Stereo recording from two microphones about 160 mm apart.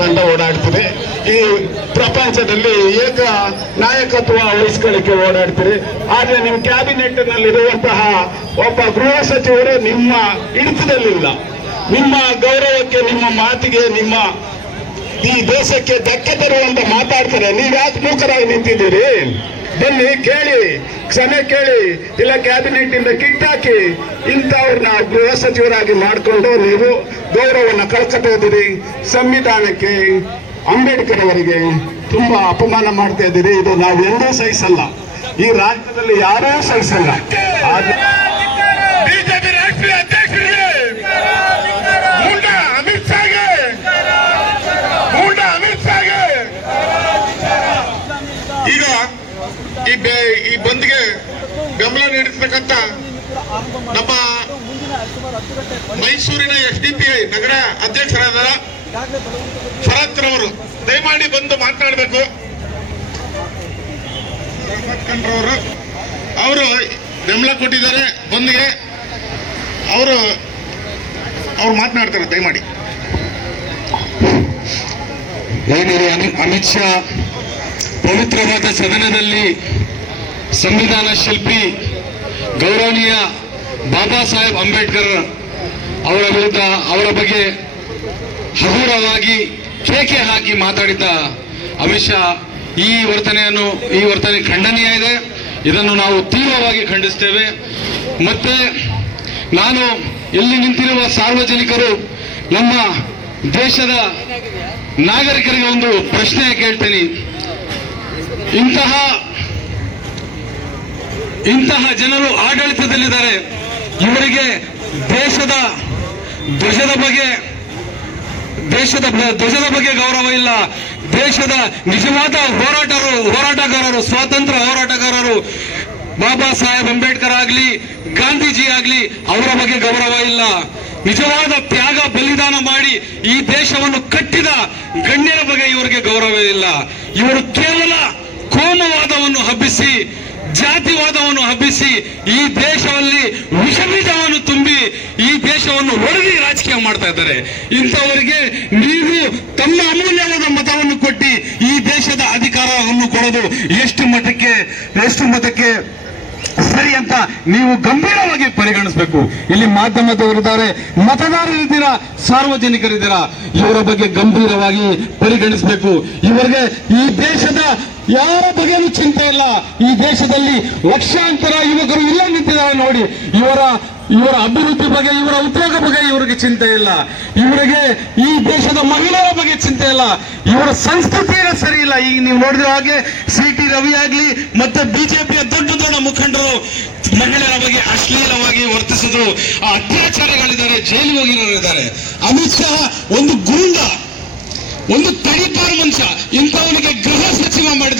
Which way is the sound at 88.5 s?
90° left.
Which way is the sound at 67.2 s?
90° left.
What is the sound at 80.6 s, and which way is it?
A man's voice, 90° left.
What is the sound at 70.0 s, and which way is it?
A man's voice, 90° left.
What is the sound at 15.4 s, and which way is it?
Speech, 50° left (ahead or behind).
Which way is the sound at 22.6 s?
90° left.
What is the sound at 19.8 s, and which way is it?
A man's voice, 90° left.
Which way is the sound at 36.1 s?
45° left (ahead or behind).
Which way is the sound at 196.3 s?
65° left (ahead or behind).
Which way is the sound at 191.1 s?
75° left (ahead or behind).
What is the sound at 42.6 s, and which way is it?
Music, 90° left.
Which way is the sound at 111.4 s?
90° left.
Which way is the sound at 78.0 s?
90° left.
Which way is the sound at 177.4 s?
50° right (ahead or behind).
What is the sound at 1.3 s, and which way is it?
A man's voice, 40° left (ahead or behind).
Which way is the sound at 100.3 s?
90° left.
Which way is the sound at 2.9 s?
20° left (ahead or behind).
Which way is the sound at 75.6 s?
90° left.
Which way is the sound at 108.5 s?
90° left.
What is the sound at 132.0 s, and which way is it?
A man's voice, 90° left.